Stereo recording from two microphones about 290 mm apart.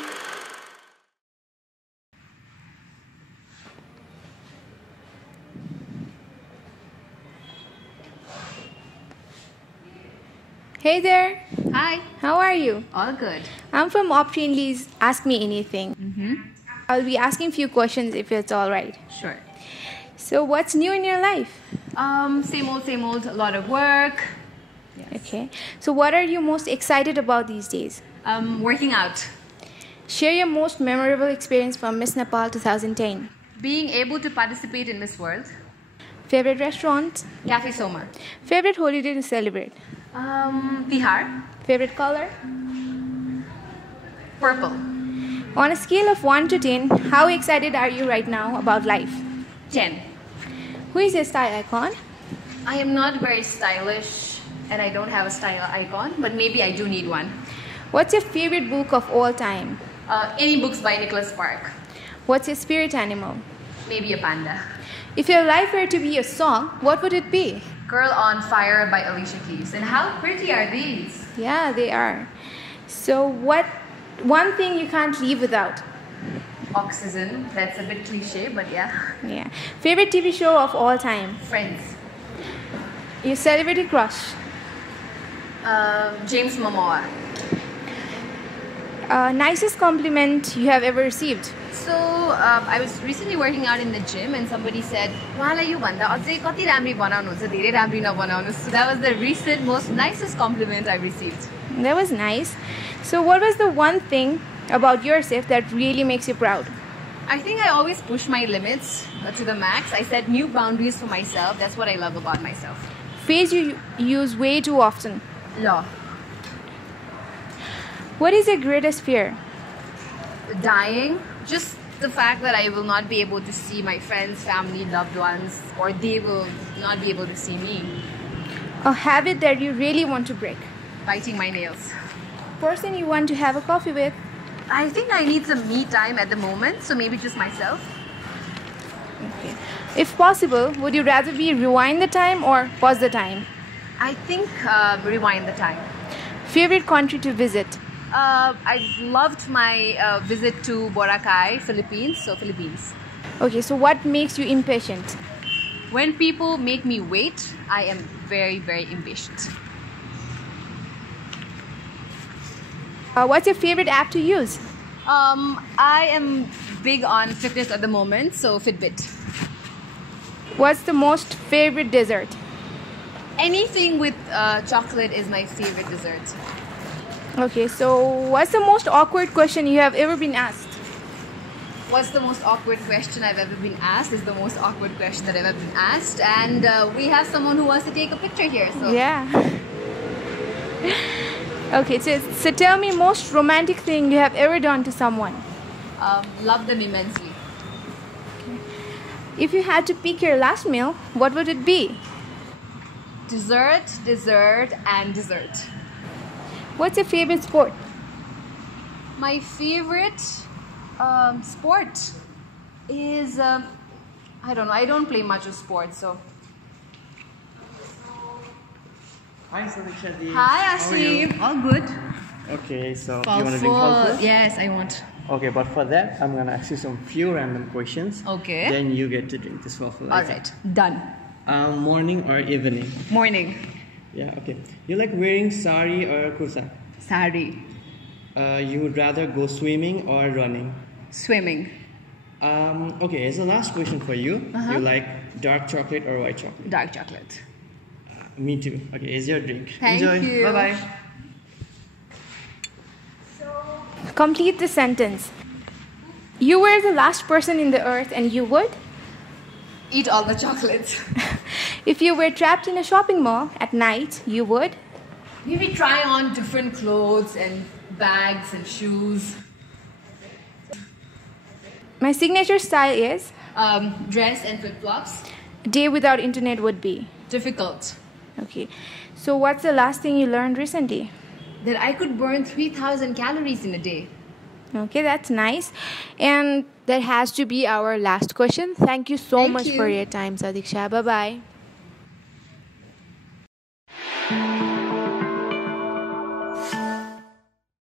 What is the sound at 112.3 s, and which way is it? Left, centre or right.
A woman's voice, centre.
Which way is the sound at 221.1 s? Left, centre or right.
Right.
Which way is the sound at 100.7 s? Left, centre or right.
Centre.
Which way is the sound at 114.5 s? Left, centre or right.
Centre.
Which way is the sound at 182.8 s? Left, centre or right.
Left.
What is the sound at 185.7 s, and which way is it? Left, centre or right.
A woman's voice, left.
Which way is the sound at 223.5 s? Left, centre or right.
Right.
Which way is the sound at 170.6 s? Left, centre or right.
Centre.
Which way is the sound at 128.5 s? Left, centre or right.
Centre.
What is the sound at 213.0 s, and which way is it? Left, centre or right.
A woman's voice, left.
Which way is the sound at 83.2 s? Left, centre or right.
Centre.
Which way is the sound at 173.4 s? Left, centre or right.
Centre.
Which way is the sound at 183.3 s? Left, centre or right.
Left.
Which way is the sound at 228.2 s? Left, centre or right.
Right.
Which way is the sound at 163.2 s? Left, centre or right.
Centre.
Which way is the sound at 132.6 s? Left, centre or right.
Centre.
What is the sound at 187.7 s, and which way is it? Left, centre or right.
A woman's voice, left.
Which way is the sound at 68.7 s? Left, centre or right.
Centre.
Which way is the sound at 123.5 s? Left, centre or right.
Centre.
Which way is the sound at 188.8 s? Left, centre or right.
Centre.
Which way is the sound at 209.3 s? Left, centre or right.
Centre.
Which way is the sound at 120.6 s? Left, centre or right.
Centre.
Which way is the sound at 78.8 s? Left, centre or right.
Centre.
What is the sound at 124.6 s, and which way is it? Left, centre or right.
A woman's voice, centre.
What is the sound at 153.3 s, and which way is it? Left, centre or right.
Speech, centre.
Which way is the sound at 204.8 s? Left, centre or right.
Left.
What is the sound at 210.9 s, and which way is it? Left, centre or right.
A woman's voice, left.